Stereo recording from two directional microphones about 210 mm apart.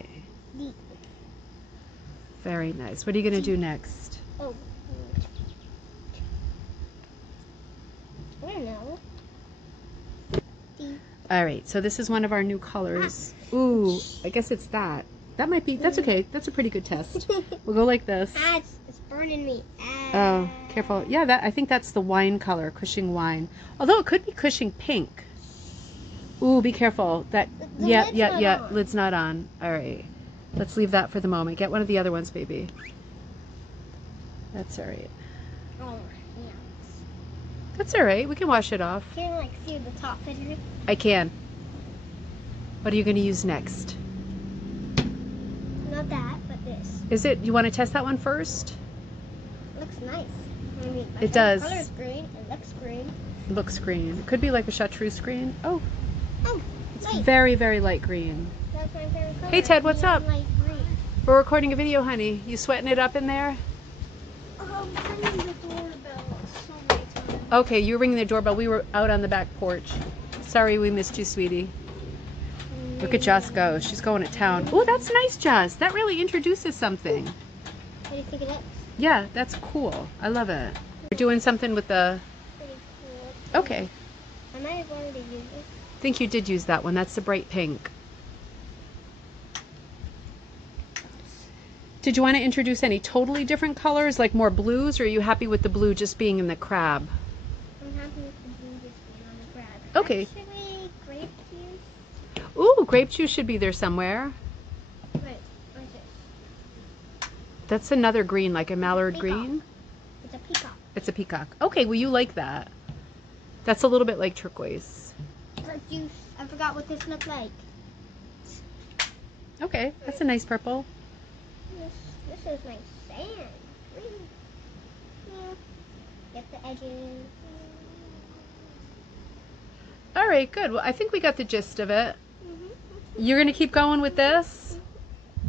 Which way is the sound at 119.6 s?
Centre (ahead or behind).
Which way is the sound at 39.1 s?
10° left (ahead or behind).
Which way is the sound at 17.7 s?
10° right (ahead or behind).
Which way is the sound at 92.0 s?
Centre (ahead or behind).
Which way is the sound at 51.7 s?
10° left (ahead or behind).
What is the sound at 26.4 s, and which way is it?
Speech, 10° right (ahead or behind).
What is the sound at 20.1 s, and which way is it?
A woman's voice, 5° right (ahead or behind).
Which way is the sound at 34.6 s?
10° right (ahead or behind).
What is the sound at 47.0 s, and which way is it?
A woman's voice, 5° right (ahead or behind).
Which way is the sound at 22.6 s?
15° right (ahead or behind).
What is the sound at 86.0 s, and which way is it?
Speech, centre (ahead or behind).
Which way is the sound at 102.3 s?
5° right (ahead or behind).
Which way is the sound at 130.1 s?
Centre (ahead or behind).